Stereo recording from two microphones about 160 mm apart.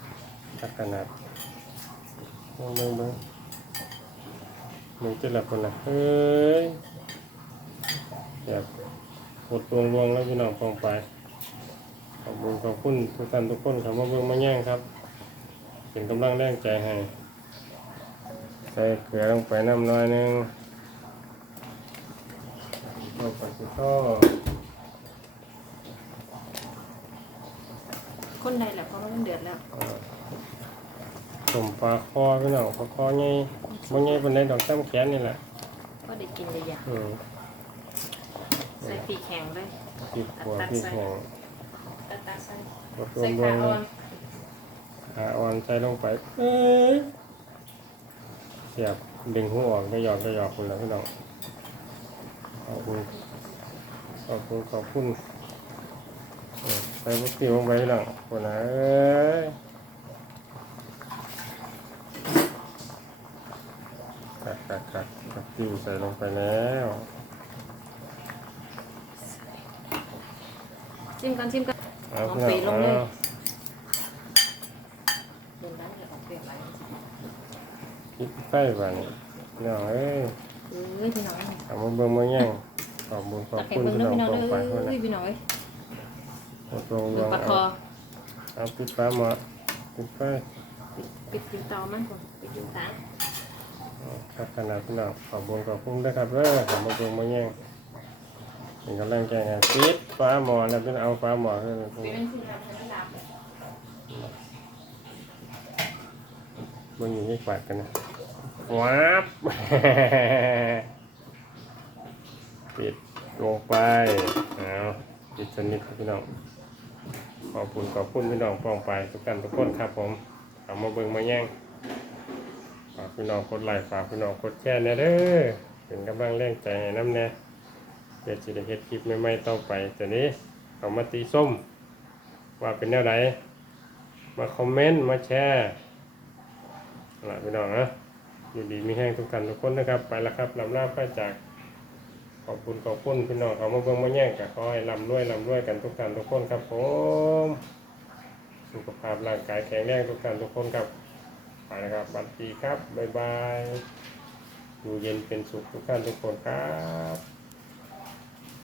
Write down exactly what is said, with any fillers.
ตักขนาดเบิ่งเบิ่งเบิ่งมึงจะหลับคนละเฮ้ยแบบปวดรวงรวงแล้วพี่น้องฟองไปขอบคุณขอบคุณทุกท่านทุกคนครับมาเบิ่งมาแย่งครับเป็นกำลังแรงใจให้ใส่เกลือลงไปน้ำน้อยนึงเอาไปสิท่อคนใดแหละเพราะว่ามันเดือดแล้วต้มปลาคอพี่น้องปลาคอใหญ่บ่ใหญ่ปานใดดอกซ้ำแขนนี่แหละก็ได้กินได้ยากใส่พริกแห้งเลยพริกขั่วพริกแห้งตัดตัดใส่ใส่ขาอ่อนขาอ่อนใส่ลงไปเสียบดึงหัวออกได้หยอกได้หยอกคุณแล้วพี่น้องขอบคุณขอบคุณขอบคุณใส่บุกติวลงไปพี่น้องคนนะเอ้ยกัดกัดกัดกัดติวใส่ลงไปแล้วชิมกันชิมกันเอาเปรี้ยวลงเลยพริกไฟบ้านพี่น้องเอ้ยเอ้ยพี่น้องเอามาเบิ่งมาแย่งขอบคุณขอบคุณพี่น้องตรงไปคนนะพี่น้องเอ้ยตรงลงเอาเอาปิดฟ้าหมดปิดไฟปิดปิดเตามันก่อนปิดจุดตาครับขนาดพี่น้องขอบคุณขอบคุณด้วยครับเด้อขอบคุณมาแย่งเป็นกำลังใจไงปิดฟ้าหมอแล้วเป็นเอาฟ้าหมอขึ้นมึงอยู่ให้กวาดกันนะว้าบปิดลงไปเอาปิดสนิทพี่น้องขอบคุณขอบคุณพี่น้องป้องไปทุกท่านทุกคนครับผมเอามาเบิ่งมาแย่งฝากพี่น้องกดไลค์ฝากพี่น้องกดแชร์นะเด้อเป็นกำลังแรงใจให้น้ำแน่เดี๋ยวจะได้เฮ็ดคลิปใหม่ๆต่อไปแต่นี้เอามาตีส้มว่าเป็นแนวไหนมาคอมเมนต์มาแชร์อะไรพี่น้องนะยินดีมีแห้งทุกท่านทุกคนนะครับไปแล้วครับลำลาไปจากขอบคุณขอบคุณพี่น้องเขามาเบิ่งมาแย่งกับขอให้ลำรวยลำรวยกันทุกท่านทุกคนครับผมสุขภาพร่างกายแข็งแรงทุกท่านทุกคนครับไปนะครับสวัสดีครับบ๊ายบายอยู่เย็นเป็นสุขทุกท่านทุกคนครับ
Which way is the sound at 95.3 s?
35° right (ahead or behind).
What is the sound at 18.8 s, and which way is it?
Speech, 25° right (ahead or behind).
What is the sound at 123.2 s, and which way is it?
Speech, 10° left (ahead or behind).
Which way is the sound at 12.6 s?
35° right (ahead or behind).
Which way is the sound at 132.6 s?
10° left (ahead or behind).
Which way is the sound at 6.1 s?
40° right (ahead or behind).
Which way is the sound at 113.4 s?
15° right (ahead or behind).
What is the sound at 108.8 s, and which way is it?
Speech, 15° right (ahead or behind).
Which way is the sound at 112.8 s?
20° right (ahead or behind).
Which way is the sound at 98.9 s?
30° right (ahead or behind).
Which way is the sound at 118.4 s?
10° left (ahead or behind).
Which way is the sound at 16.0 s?
40° right (ahead or behind).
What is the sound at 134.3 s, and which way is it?
Speech, 10° left (ahead or behind).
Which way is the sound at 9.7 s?
40° right (ahead or behind).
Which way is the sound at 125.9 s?
Centre (ahead or behind).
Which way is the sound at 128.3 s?
10° left (ahead or behind).